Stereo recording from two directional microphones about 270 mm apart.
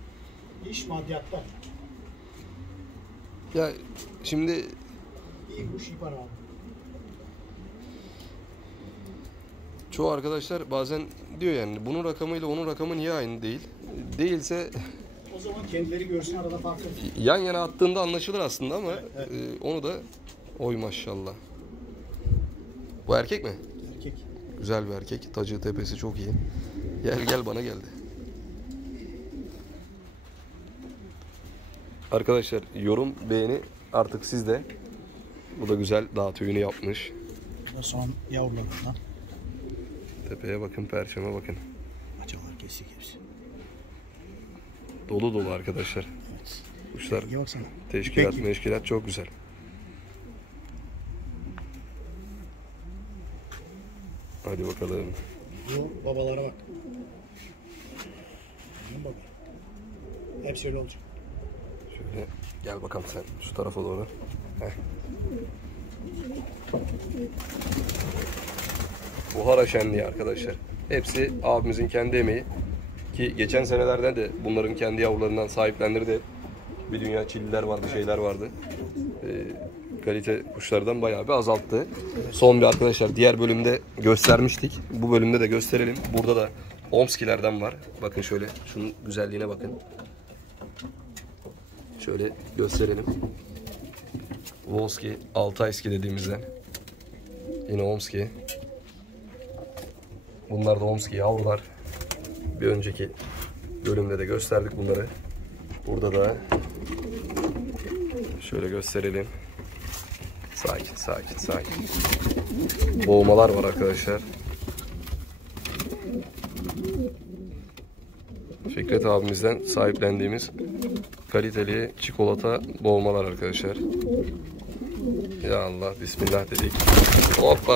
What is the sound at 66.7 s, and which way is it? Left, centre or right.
Bird, left.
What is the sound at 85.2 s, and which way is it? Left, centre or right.
Speech, centre.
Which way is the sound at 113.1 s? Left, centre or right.
Centre.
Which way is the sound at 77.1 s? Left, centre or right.
Centre.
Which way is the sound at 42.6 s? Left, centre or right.
Right.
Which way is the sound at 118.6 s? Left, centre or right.
Centre.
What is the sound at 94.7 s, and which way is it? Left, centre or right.
Speech, centre.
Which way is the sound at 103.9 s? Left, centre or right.
Centre.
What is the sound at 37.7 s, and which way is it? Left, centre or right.
Speech, right.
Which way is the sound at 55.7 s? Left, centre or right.
Right.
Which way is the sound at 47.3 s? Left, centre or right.
Right.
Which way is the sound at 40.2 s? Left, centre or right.
Centre.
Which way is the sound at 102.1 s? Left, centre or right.
Centre.